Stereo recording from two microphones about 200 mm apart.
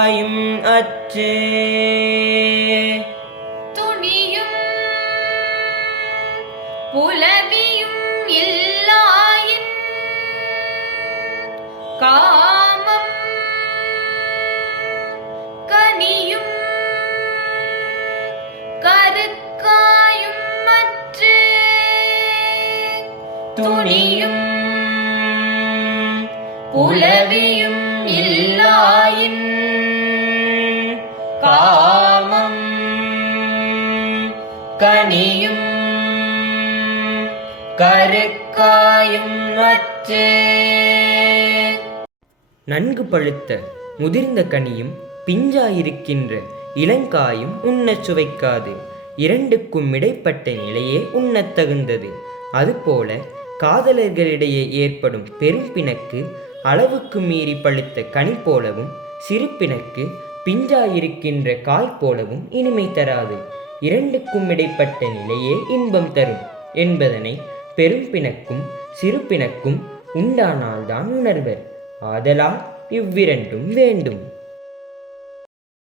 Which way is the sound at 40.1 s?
45° right (ahead or behind).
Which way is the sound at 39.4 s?
30° right (ahead or behind).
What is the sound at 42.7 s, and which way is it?
Speech, 65° right (ahead or behind).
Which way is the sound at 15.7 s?
55° right (ahead or behind).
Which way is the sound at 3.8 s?
45° right (ahead or behind).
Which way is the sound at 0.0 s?
60° right (ahead or behind).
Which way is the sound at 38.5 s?
45° right (ahead or behind).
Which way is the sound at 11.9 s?
60° right (ahead or behind).